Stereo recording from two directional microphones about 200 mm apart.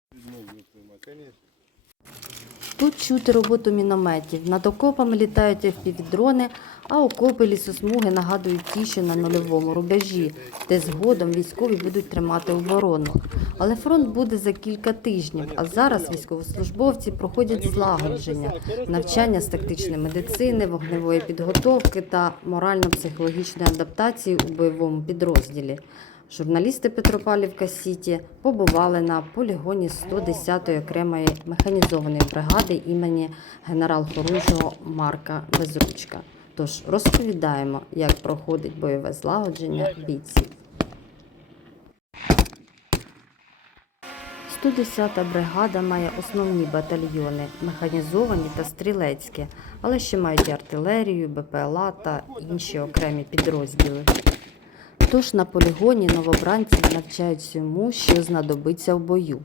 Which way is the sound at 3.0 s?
40° left (ahead or behind).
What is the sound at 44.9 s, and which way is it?
Speech, 40° left (ahead or behind).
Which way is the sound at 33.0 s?
35° left (ahead or behind).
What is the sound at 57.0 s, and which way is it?
Speech, 40° left (ahead or behind).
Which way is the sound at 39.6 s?
35° left (ahead or behind).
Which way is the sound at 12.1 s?
40° left (ahead or behind).